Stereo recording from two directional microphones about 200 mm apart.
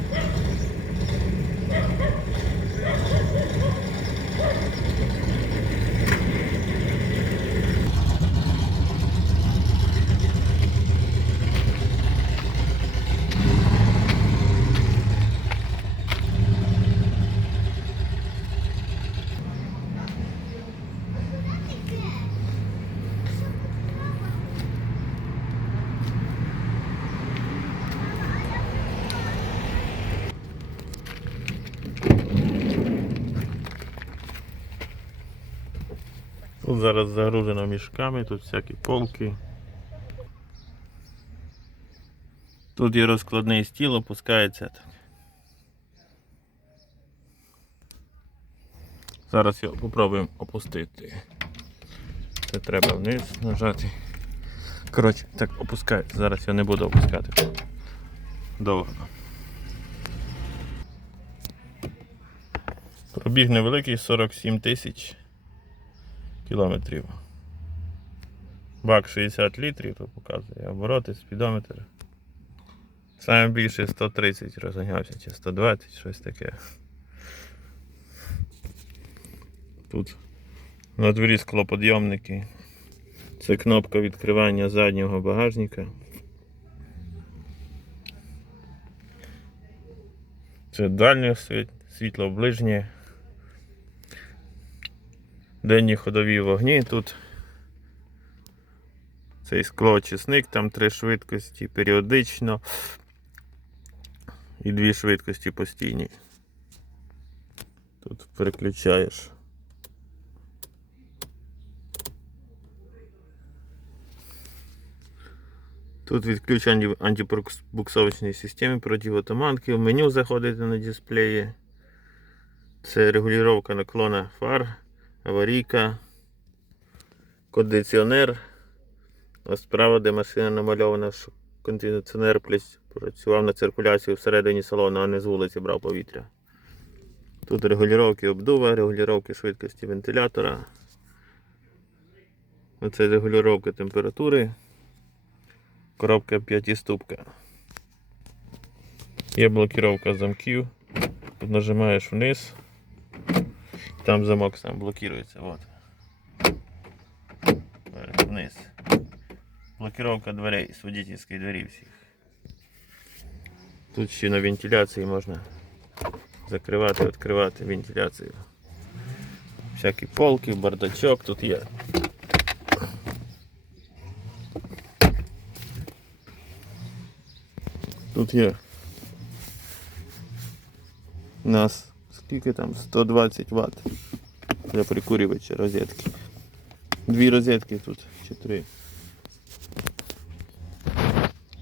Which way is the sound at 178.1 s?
15° right (ahead or behind).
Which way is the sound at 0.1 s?
75° right (ahead or behind).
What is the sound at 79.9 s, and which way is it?
Speech, centre (ahead or behind).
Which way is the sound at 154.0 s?
5° left (ahead or behind).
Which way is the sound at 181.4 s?
15° right (ahead or behind).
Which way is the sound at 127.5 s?
10° right (ahead or behind).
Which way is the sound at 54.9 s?
20° right (ahead or behind).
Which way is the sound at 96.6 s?
20° right (ahead or behind).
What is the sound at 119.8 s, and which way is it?
Speech, 15° right (ahead or behind).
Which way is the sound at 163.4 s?
25° right (ahead or behind).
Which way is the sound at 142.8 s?
10° right (ahead or behind).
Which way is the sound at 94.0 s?
5° right (ahead or behind).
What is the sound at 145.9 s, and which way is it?
Speech, 15° right (ahead or behind).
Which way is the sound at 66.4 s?
5° right (ahead or behind).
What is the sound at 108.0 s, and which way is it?
Speech, 15° right (ahead or behind).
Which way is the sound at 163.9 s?
20° right (ahead or behind).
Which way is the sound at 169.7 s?
15° right (ahead or behind).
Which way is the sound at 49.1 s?
15° right (ahead or behind).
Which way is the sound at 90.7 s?
5° right (ahead or behind).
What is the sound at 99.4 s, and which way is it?
Speech, 20° right (ahead or behind).